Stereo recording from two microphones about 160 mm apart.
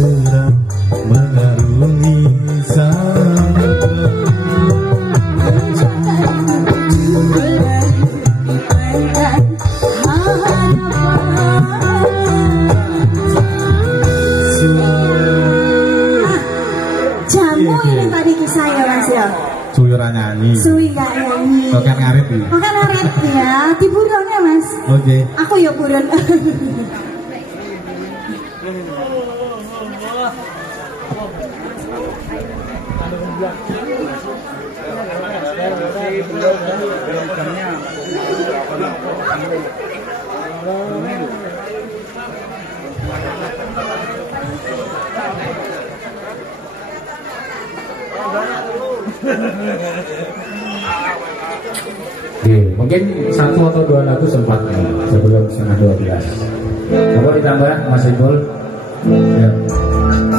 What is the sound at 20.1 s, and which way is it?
A woman's voice, 25° right (ahead or behind).